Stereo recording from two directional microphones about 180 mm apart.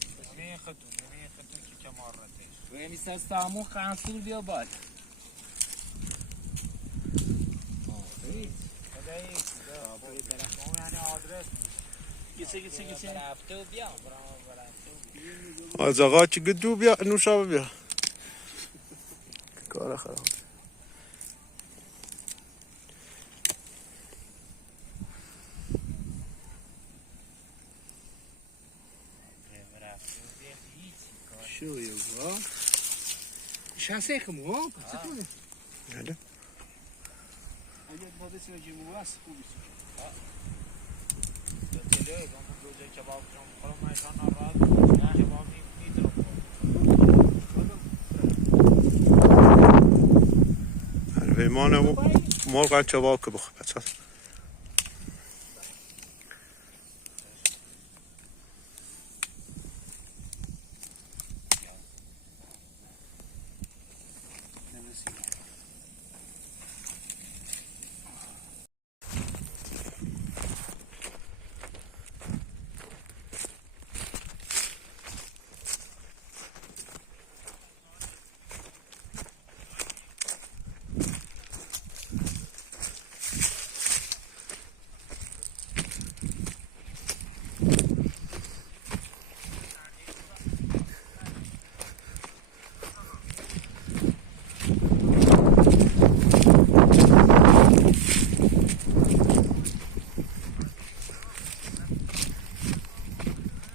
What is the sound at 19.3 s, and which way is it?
Biting, 10° right (ahead or behind).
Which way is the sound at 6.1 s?
35° right (ahead or behind).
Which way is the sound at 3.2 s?
25° right (ahead or behind).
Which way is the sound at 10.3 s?
5° left (ahead or behind).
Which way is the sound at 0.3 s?
45° right (ahead or behind).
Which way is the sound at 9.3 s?
Centre (ahead or behind).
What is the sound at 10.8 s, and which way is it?
Speech, 10° right (ahead or behind).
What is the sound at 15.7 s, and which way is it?
Speech, 5° right (ahead or behind).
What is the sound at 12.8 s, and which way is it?
Speech, 35° right (ahead or behind).